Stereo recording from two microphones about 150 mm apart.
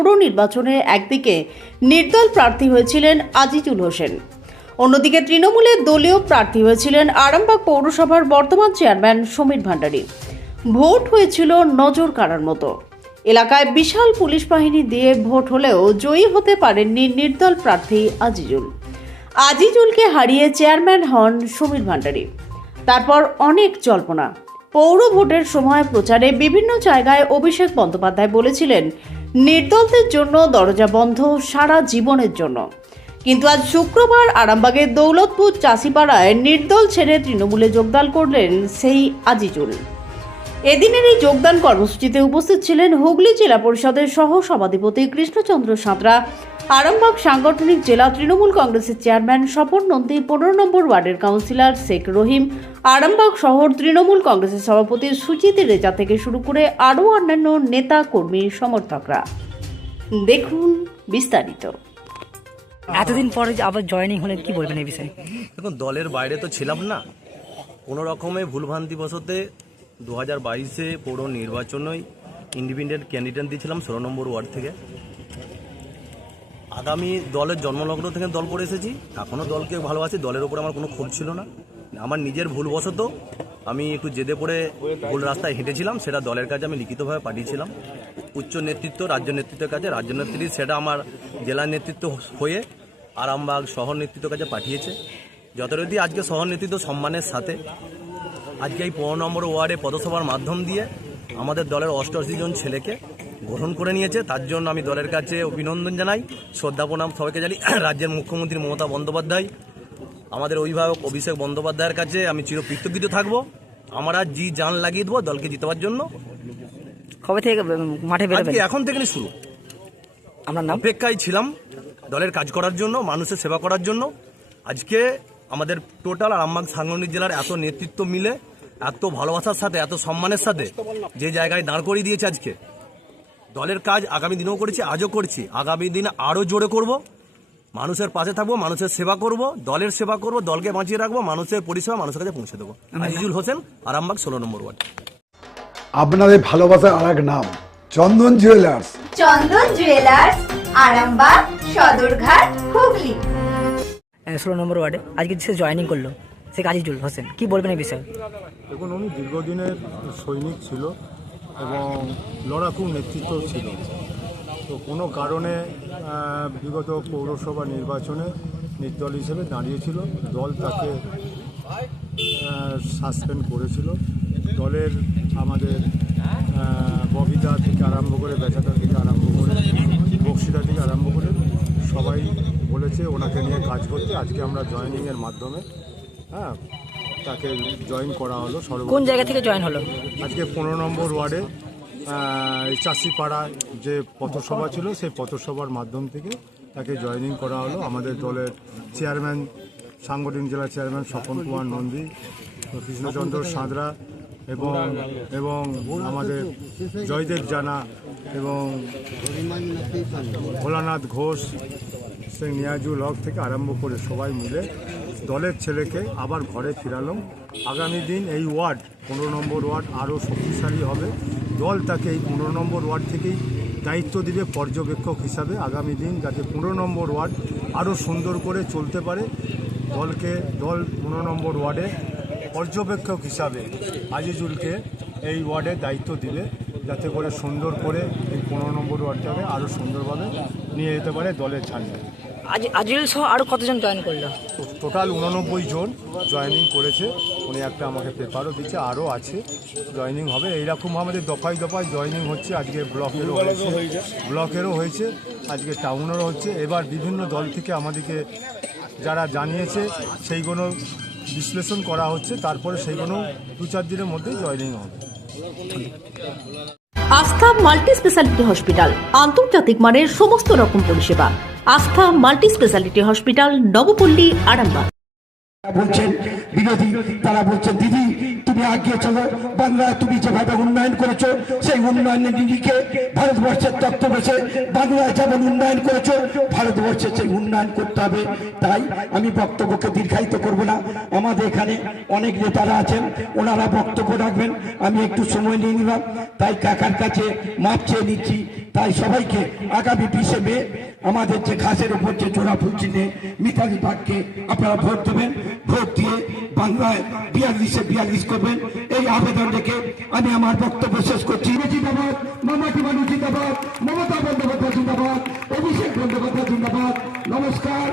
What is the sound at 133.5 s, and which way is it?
A man's voice, 15° right (ahead or behind).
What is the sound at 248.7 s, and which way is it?
Speech, 5° right (ahead or behind).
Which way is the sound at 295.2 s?
5° right (ahead or behind).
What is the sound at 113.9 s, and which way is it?
A man's voice, 15° right (ahead or behind).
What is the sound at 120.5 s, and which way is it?
A man's voice, 10° right (ahead or behind).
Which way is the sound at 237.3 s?
10° right (ahead or behind).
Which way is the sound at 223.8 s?
10° right (ahead or behind).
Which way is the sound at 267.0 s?
5° right (ahead or behind).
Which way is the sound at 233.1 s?
15° right (ahead or behind).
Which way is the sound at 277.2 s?
5° right (ahead or behind).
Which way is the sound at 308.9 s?
20° right (ahead or behind).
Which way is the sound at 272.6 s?
5° right (ahead or behind).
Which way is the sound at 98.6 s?
10° right (ahead or behind).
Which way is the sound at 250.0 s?
10° right (ahead or behind).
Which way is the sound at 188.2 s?
10° right (ahead or behind).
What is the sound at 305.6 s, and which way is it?
Speech, 20° right (ahead or behind).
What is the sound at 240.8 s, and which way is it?
Speech, 5° right (ahead or behind).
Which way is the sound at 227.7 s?
15° right (ahead or behind).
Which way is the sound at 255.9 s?
10° right (ahead or behind).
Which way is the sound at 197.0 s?
10° right (ahead or behind).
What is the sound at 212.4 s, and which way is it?
Speech, 10° right (ahead or behind).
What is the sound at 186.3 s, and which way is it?
Speech, 10° right (ahead or behind).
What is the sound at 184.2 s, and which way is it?
Speech, 10° right (ahead or behind).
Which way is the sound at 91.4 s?
15° right (ahead or behind).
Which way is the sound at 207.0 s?
15° right (ahead or behind).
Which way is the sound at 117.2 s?
15° right (ahead or behind).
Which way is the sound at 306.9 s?
45° right (ahead or behind).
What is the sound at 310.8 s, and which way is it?
Music, 50° right (ahead or behind).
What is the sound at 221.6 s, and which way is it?
Speech, 15° right (ahead or behind).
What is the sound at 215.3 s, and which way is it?
Speech, 10° right (ahead or behind).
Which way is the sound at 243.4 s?
5° left (ahead or behind).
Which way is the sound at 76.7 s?
15° right (ahead or behind).